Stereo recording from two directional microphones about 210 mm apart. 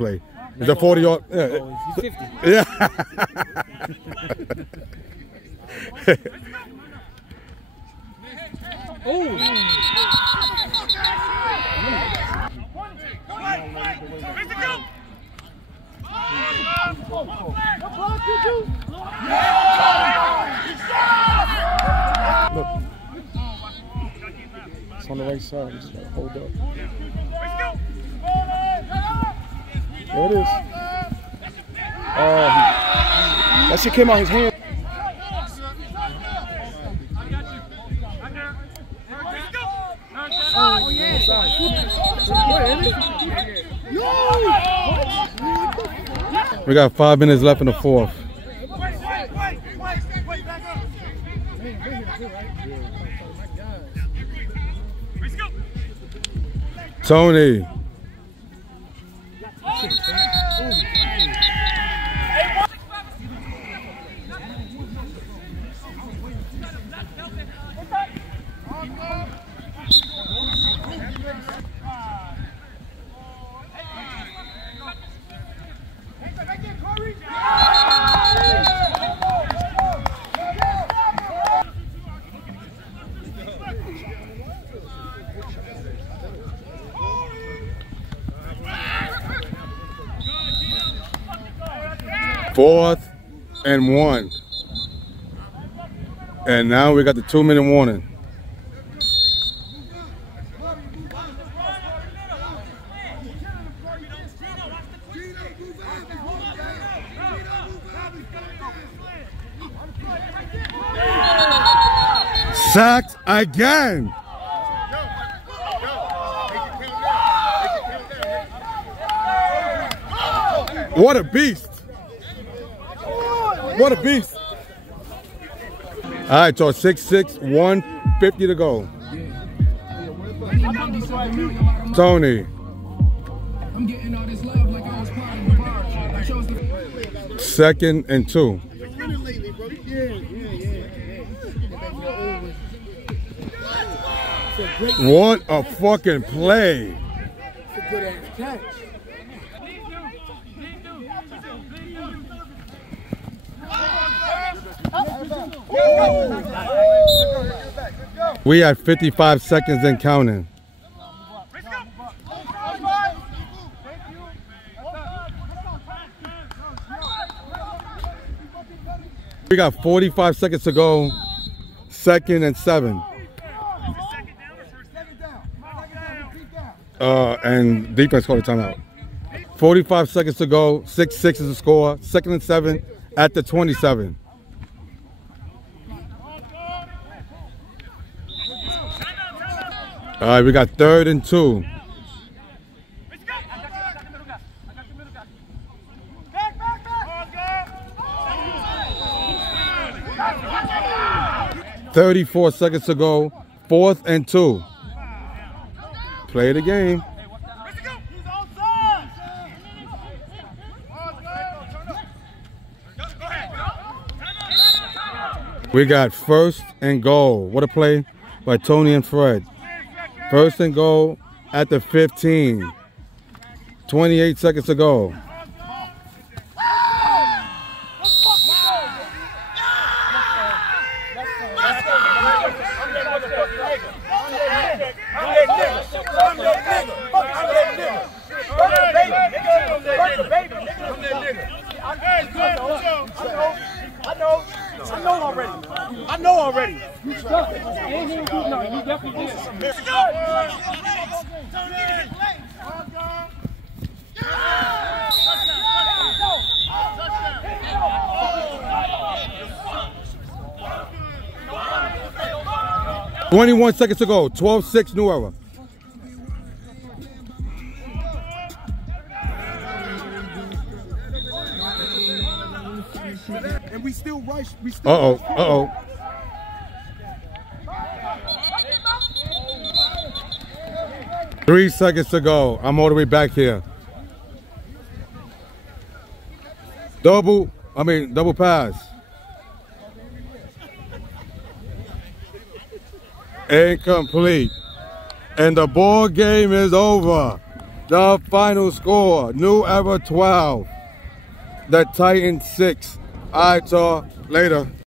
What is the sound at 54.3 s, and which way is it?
Music, 35° right (ahead or behind).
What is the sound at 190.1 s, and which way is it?
A man's voice, centre (ahead or behind).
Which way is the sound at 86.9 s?
40° right (ahead or behind).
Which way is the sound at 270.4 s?
70° right (ahead or behind).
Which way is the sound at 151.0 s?
40° left (ahead or behind).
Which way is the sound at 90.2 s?
55° right (ahead or behind).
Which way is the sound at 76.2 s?
55° right (ahead or behind).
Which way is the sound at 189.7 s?
20° right (ahead or behind).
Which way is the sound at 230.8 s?
55° left (ahead or behind).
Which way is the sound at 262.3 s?
Centre (ahead or behind).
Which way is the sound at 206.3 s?
Centre (ahead or behind).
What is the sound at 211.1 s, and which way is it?
Vehicle, 15° left (ahead or behind).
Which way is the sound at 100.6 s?
55° right (ahead or behind).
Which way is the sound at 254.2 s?
60° right (ahead or behind).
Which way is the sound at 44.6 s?
35° left (ahead or behind).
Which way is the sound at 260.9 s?
60° right (ahead or behind).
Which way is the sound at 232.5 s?
50° left (ahead or behind).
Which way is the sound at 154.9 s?
20° left (ahead or behind).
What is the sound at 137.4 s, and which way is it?
Speech, centre (ahead or behind).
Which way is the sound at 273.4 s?
65° right (ahead or behind).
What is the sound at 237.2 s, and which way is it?
Chatter, 5° right (ahead or behind).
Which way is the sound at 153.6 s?
30° right (ahead or behind).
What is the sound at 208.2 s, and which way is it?
Run, 35° left (ahead or behind).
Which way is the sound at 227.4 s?
50° left (ahead or behind).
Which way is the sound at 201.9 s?
Centre (ahead or behind).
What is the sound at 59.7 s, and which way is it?
Sheep, 25° right (ahead or behind).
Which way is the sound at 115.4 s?
5° right (ahead or behind).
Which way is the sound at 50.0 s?
30° right (ahead or behind).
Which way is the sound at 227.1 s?
20° left (ahead or behind).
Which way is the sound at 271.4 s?
80° right.